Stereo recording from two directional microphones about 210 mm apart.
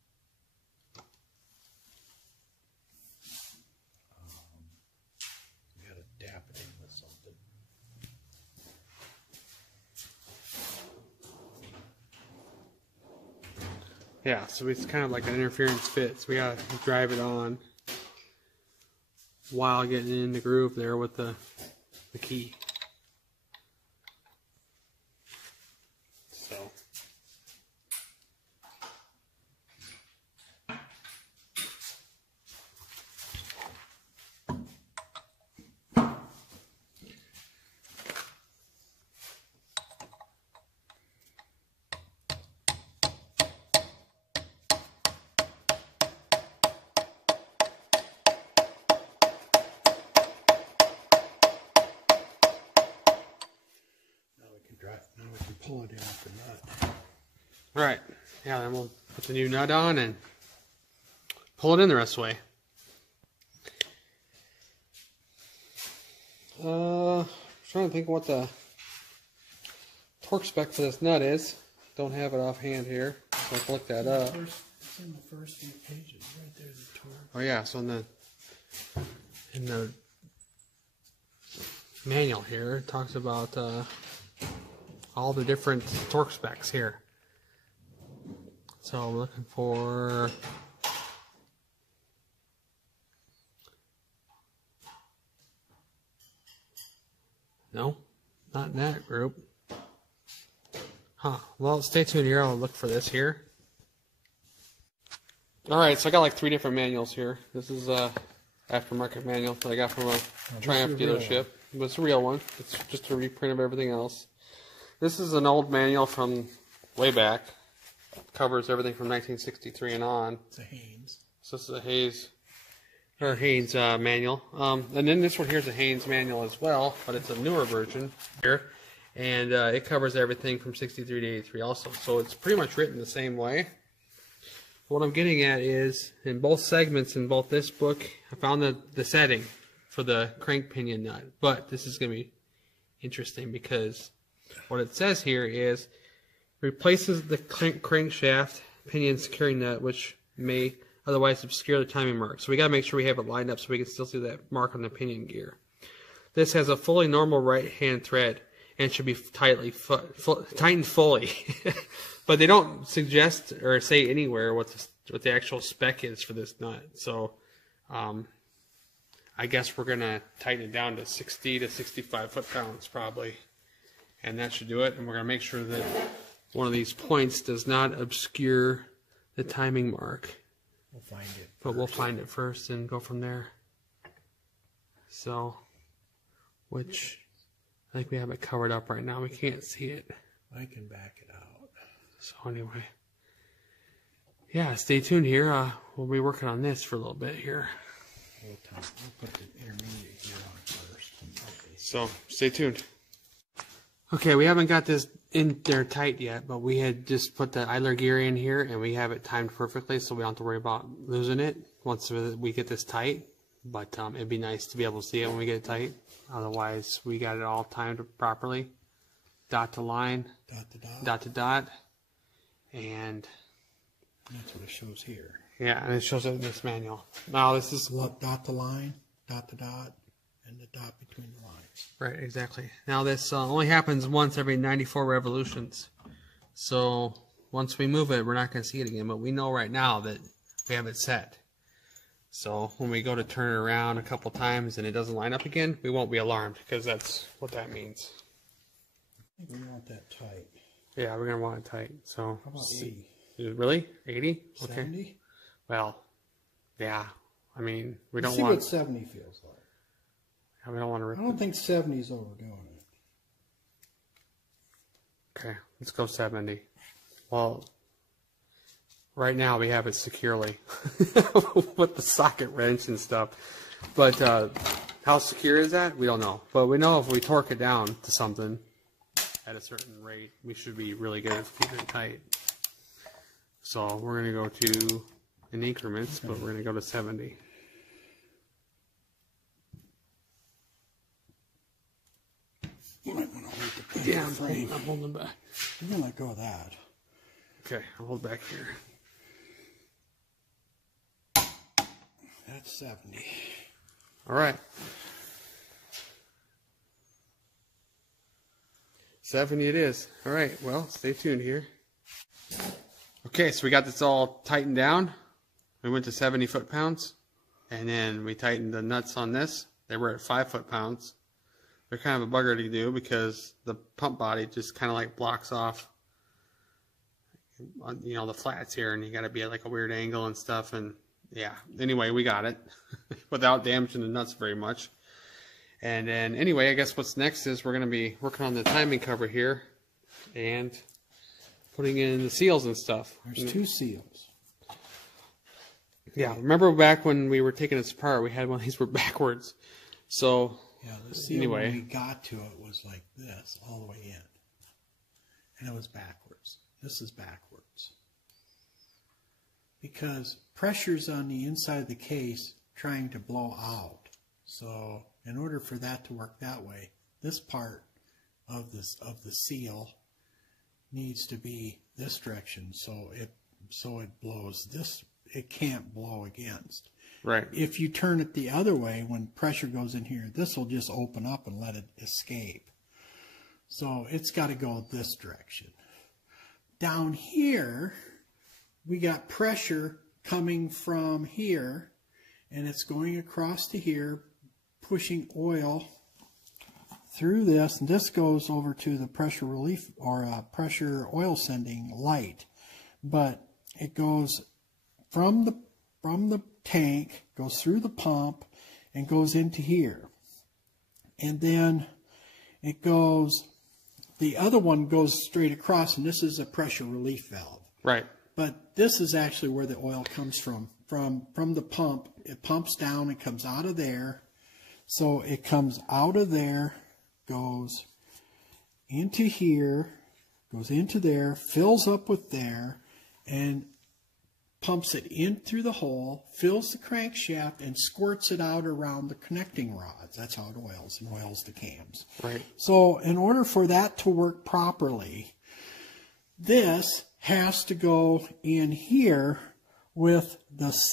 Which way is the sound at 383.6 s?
40° left (ahead or behind).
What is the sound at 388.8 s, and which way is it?
Speech, 40° left (ahead or behind).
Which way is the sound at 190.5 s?
20° right (ahead or behind).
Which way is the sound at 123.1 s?
5° left (ahead or behind).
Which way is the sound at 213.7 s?
Centre (ahead or behind).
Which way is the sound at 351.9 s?
45° left (ahead or behind).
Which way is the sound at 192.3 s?
10° left (ahead or behind).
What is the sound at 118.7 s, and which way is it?
Speech, 5° left (ahead or behind).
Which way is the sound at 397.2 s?
35° left (ahead or behind).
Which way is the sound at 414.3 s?
35° left (ahead or behind).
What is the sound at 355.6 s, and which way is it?
Speech, 45° left (ahead or behind).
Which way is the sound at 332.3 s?
Centre (ahead or behind).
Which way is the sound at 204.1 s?
10° right (ahead or behind).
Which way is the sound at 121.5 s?
Centre (ahead or behind).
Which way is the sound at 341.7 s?
Centre (ahead or behind).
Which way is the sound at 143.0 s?
Centre (ahead or behind).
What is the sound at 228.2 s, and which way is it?
Speech, 40° left (ahead or behind).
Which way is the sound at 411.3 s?
35° left (ahead or behind).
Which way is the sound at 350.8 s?
40° left (ahead or behind).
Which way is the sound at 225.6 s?
10° right (ahead or behind).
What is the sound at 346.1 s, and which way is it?
Speech, centre (ahead or behind).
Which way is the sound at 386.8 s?
45° left (ahead or behind).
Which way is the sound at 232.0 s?
Centre (ahead or behind).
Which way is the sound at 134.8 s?
Centre (ahead or behind).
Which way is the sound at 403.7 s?
35° left (ahead or behind).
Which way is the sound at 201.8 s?
Centre (ahead or behind).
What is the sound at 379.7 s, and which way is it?
Speech, 40° left (ahead or behind).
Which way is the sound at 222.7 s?
Centre (ahead or behind).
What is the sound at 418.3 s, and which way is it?
Speech, 40° left (ahead or behind).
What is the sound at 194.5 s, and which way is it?
Speech, 10° left (ahead or behind).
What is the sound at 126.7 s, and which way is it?
Speech, centre (ahead or behind).